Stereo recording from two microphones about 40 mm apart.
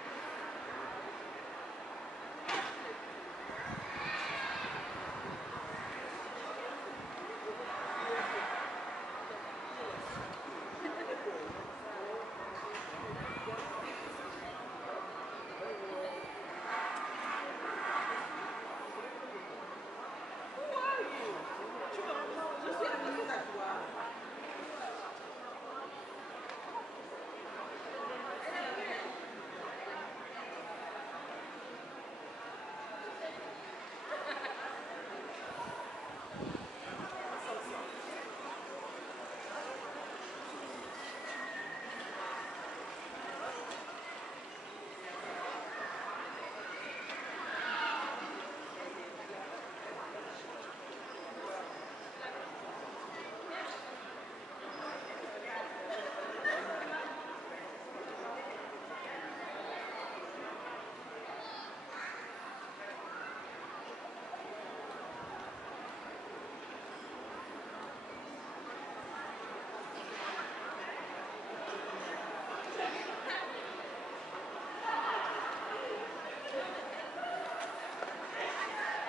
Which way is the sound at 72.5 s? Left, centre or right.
Centre.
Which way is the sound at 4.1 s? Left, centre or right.
Centre.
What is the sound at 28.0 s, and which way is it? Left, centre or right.
Chatter, centre.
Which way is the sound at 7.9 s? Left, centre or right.
Centre.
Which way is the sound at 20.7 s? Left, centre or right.
Centre.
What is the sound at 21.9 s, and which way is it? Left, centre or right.
Chatter, centre.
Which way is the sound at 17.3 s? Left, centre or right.
Centre.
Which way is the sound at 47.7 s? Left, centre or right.
Centre.